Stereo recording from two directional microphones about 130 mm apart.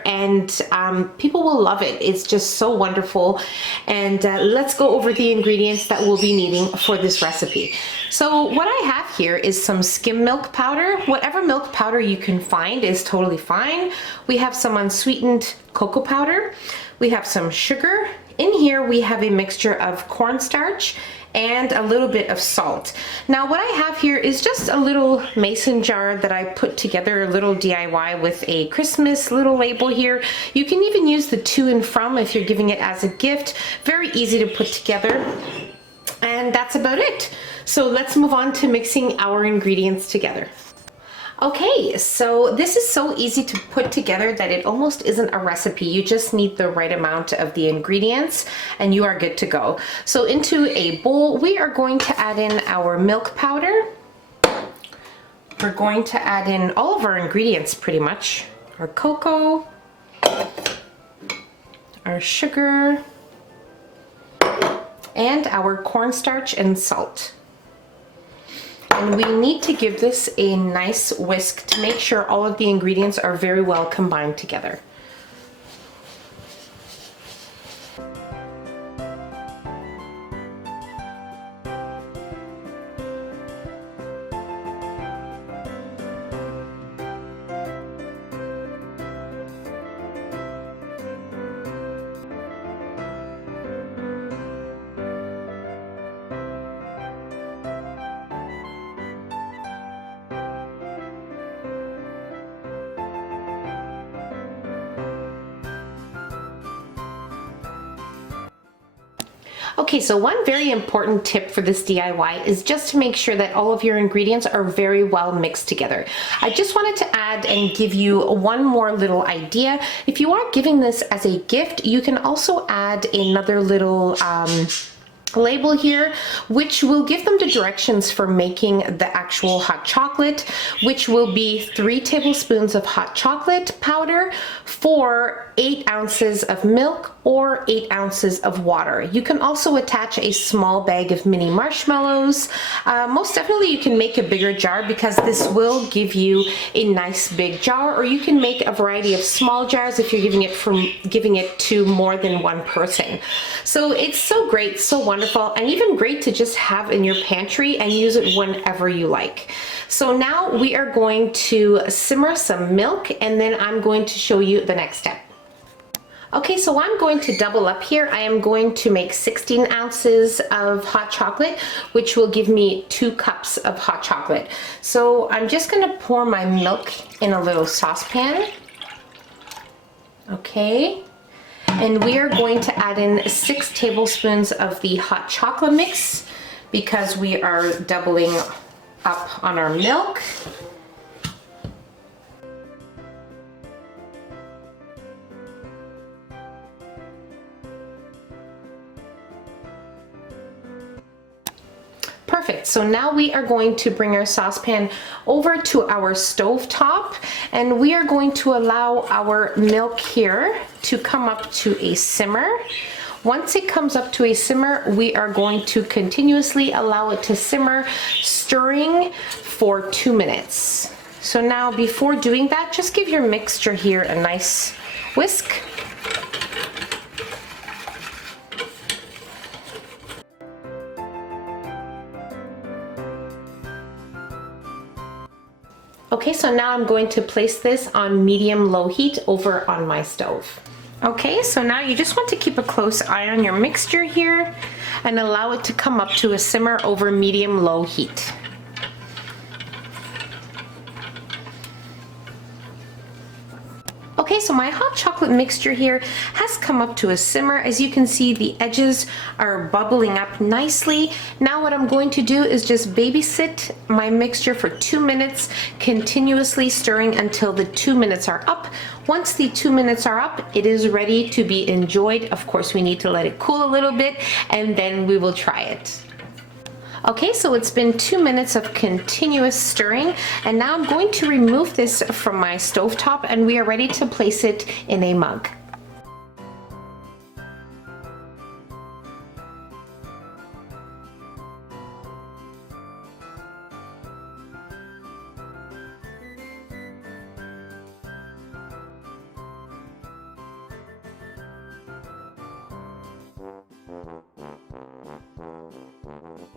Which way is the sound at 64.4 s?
10° right (ahead or behind).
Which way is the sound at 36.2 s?
35° right (ahead or behind).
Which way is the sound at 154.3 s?
40° right (ahead or behind).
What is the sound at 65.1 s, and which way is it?
Speech, 35° right (ahead or behind).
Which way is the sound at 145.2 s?
20° right (ahead or behind).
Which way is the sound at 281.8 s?
35° right (ahead or behind).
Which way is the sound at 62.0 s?
35° right (ahead or behind).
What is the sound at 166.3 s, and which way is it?
Speech, 35° right (ahead or behind).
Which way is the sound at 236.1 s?
35° right (ahead or behind).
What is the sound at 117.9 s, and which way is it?
A woman's voice, 20° right (ahead or behind).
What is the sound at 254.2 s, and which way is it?
A woman's voice, 30° right (ahead or behind).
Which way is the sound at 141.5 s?
35° right (ahead or behind).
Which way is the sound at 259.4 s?
25° right (ahead or behind).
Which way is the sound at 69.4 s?
35° right (ahead or behind).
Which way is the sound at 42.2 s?
35° right (ahead or behind).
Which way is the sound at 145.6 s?
35° right (ahead or behind).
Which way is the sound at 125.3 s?
30° right (ahead or behind).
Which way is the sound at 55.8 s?
35° right (ahead or behind).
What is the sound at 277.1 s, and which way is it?
A woman's voice, 30° right (ahead or behind).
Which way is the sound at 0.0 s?
35° right (ahead or behind).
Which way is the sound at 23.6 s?
30° right (ahead or behind).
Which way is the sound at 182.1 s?
35° right (ahead or behind).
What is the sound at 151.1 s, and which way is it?
Speech, 35° right (ahead or behind).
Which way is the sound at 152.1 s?
60° right (ahead or behind).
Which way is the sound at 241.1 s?
25° right (ahead or behind).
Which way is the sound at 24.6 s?
35° right (ahead or behind).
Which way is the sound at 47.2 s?
30° right (ahead or behind).